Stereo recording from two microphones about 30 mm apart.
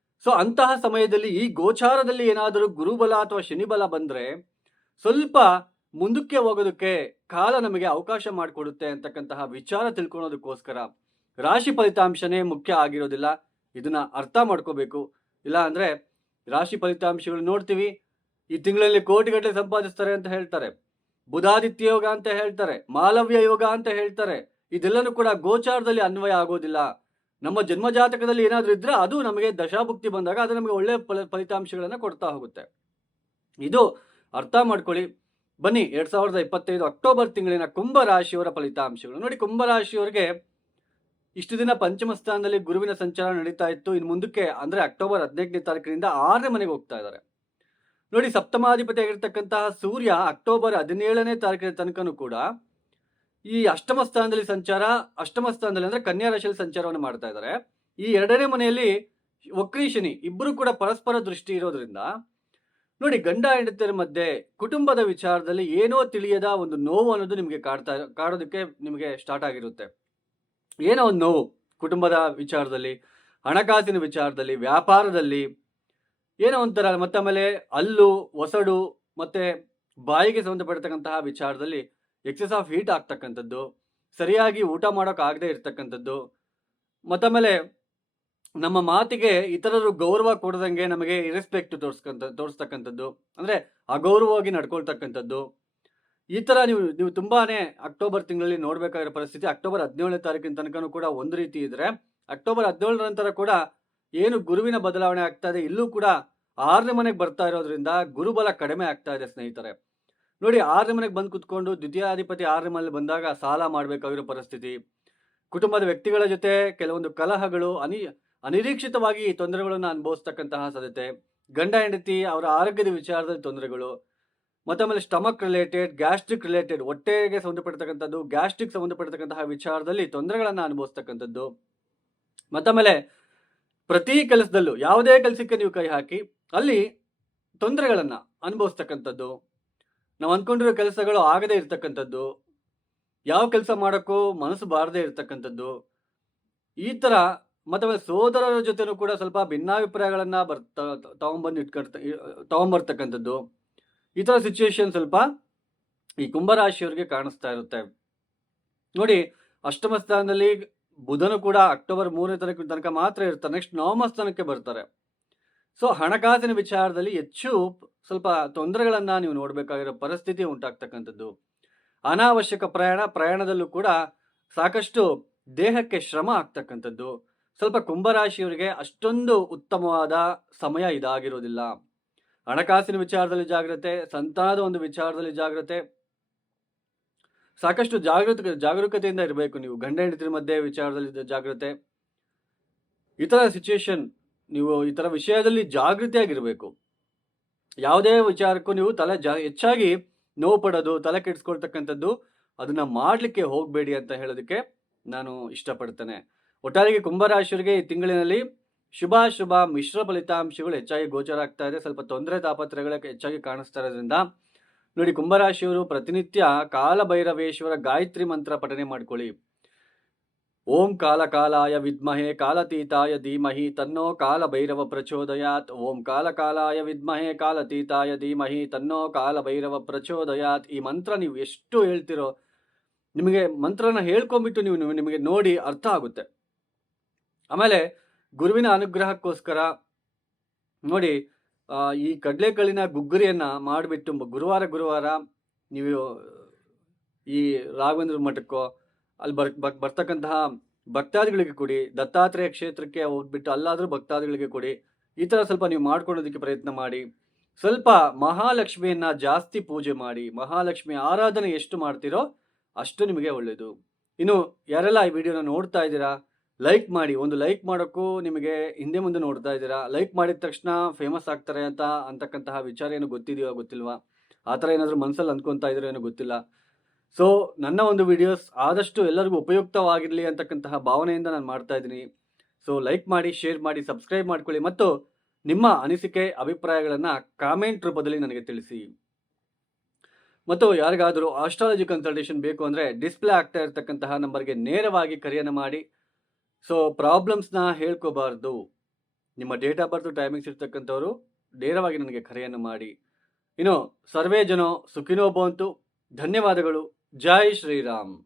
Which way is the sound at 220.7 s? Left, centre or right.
Right.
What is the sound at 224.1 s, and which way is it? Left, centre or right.
Speech, right.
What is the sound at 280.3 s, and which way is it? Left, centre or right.
Speech, right.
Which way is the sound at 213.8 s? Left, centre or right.
Centre.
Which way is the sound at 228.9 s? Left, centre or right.
Centre.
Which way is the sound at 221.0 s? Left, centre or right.
Right.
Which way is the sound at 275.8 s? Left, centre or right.
Centre.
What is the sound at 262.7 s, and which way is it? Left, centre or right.
Speech, right.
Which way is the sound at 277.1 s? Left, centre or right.
Right.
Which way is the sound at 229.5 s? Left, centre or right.
Centre.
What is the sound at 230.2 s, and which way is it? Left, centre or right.
Speech, right.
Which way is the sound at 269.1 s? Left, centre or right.
Right.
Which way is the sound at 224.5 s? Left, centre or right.
Right.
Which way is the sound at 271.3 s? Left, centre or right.
Centre.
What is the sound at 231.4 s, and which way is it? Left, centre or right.
Speech, right.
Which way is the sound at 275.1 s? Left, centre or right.
Right.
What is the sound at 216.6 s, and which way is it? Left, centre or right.
Speech, right.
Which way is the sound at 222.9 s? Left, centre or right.
Right.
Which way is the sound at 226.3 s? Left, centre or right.
Right.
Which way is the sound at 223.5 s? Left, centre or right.
Right.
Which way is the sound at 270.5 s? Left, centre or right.
Right.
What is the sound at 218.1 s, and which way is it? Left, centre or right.
Speech, right.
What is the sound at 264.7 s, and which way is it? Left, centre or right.
Speech, right.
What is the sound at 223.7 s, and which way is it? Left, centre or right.
Speech, right.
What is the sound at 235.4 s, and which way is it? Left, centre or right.
Speech, right.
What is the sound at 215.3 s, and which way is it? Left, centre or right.
Speech, right.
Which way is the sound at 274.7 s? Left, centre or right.
Centre.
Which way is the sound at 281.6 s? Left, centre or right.
Right.